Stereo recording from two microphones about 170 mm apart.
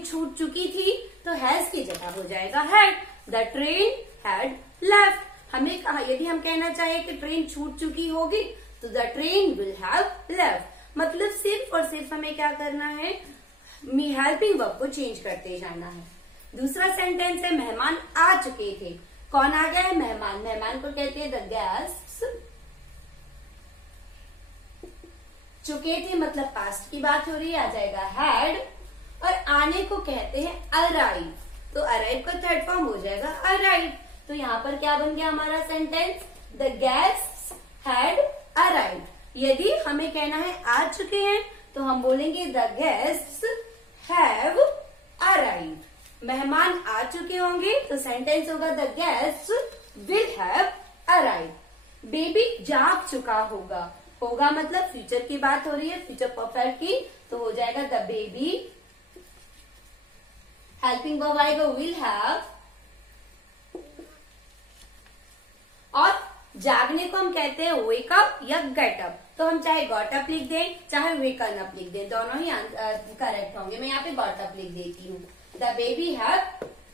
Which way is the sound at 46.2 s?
20° left (ahead or behind).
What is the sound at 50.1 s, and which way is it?
A woman's voice, 20° left (ahead or behind).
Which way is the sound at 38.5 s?
20° left (ahead or behind).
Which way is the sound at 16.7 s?
10° left (ahead or behind).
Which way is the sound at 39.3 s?
15° left (ahead or behind).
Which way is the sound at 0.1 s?
10° left (ahead or behind).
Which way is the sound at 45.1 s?
25° left (ahead or behind).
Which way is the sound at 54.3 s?
10° left (ahead or behind).